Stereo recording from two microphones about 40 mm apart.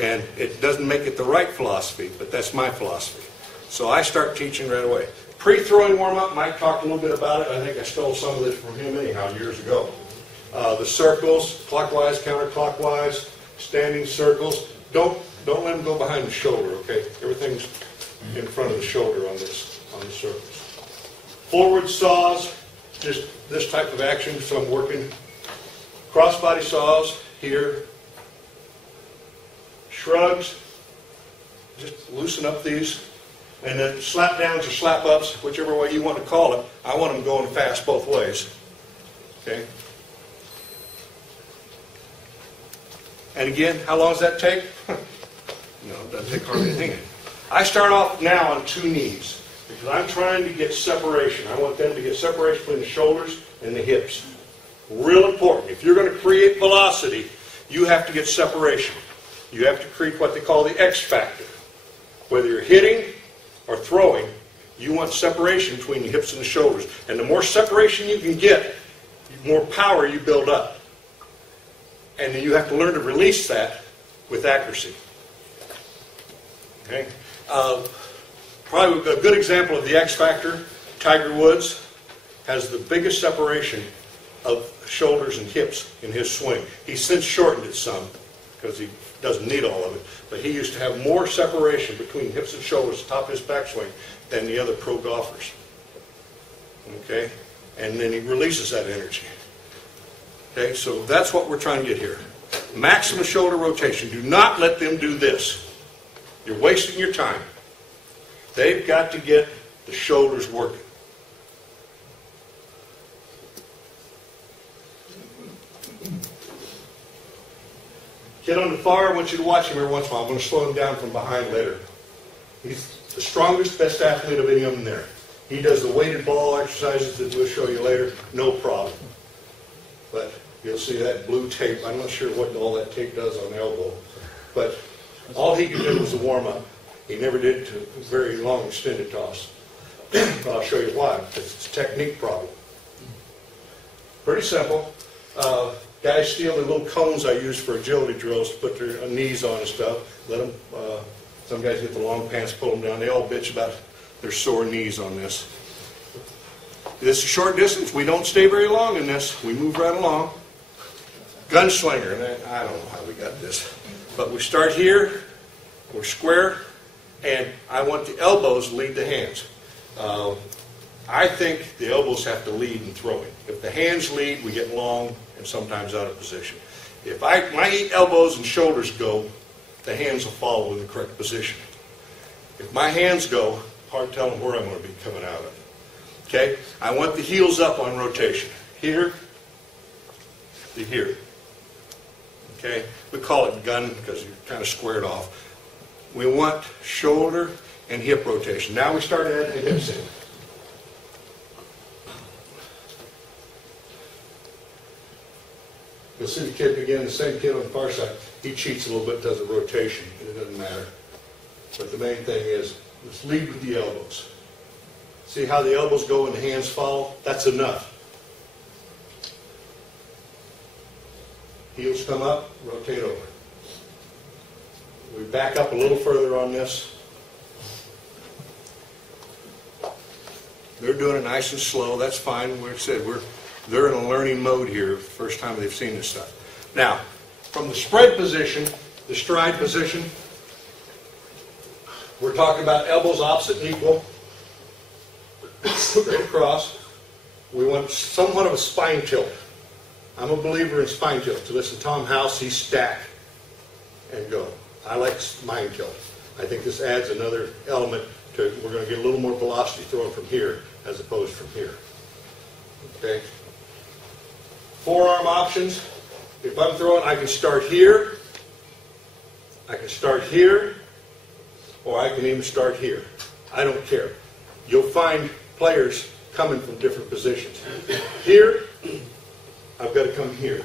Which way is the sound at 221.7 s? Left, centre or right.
Centre.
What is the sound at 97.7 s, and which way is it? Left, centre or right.
A man's voice, centre.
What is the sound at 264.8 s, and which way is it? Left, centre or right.
A man's voice, centre.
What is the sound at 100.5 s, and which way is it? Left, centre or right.
Speech, centre.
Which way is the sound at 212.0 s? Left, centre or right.
Centre.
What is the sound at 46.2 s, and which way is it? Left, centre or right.
A man's voice, centre.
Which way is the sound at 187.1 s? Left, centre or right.
Centre.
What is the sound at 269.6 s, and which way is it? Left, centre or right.
A man's voice, centre.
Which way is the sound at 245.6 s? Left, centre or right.
Centre.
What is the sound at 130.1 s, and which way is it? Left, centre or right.
A man's voice, centre.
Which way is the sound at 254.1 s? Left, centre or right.
Centre.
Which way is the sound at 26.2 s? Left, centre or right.
Centre.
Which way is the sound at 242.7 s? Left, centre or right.
Centre.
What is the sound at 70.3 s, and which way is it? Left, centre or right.
A man's voice, centre.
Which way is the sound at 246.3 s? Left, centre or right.
Centre.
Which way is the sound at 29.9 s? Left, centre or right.
Centre.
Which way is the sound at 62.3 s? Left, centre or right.
Centre.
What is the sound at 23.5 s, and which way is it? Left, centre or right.
A man's voice, centre.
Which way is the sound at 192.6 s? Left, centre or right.
Centre.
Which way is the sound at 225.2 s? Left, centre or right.
Centre.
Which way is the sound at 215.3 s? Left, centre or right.
Centre.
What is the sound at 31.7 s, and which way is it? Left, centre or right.
A man's voice, centre.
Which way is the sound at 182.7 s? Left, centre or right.
Centre.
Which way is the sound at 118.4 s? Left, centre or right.
Centre.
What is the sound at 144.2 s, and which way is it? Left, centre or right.
A man's voice, centre.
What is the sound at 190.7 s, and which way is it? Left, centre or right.
Speech, centre.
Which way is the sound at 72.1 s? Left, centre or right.
Centre.